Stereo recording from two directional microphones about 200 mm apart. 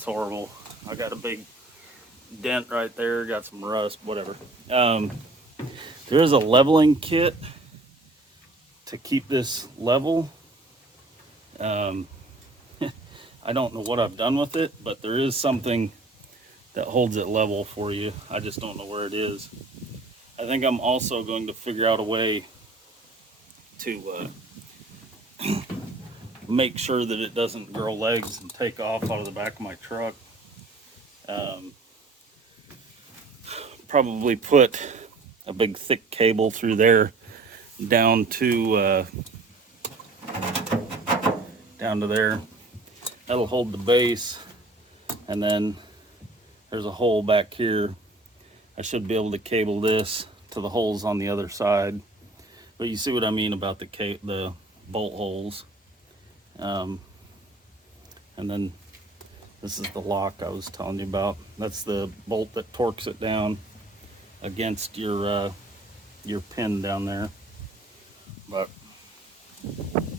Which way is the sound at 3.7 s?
25° right (ahead or behind).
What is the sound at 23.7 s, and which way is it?
Speech, 45° right (ahead or behind).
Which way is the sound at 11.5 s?
35° right (ahead or behind).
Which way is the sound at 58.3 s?
20° right (ahead or behind).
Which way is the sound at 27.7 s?
20° right (ahead or behind).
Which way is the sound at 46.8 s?
25° right (ahead or behind).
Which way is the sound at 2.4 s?
5° right (ahead or behind).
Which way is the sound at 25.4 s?
30° right (ahead or behind).